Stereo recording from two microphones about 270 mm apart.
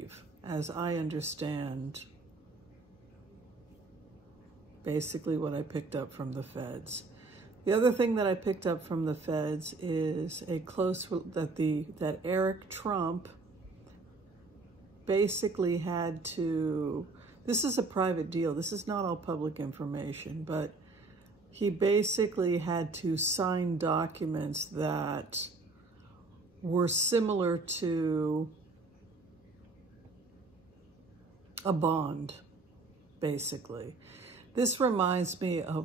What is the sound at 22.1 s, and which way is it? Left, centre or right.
Speech, centre.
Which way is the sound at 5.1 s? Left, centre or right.
Centre.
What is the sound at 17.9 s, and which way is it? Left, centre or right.
Speech, centre.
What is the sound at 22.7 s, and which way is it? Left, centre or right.
Speech, right.